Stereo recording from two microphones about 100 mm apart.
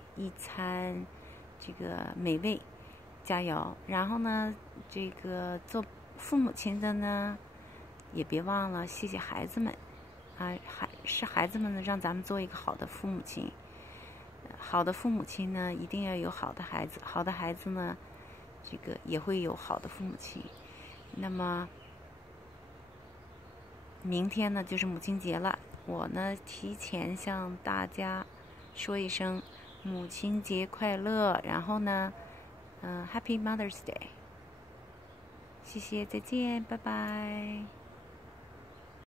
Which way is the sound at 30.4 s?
25° left (ahead or behind).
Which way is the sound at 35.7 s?
30° left (ahead or behind).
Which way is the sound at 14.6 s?
25° left (ahead or behind).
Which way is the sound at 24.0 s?
25° left (ahead or behind).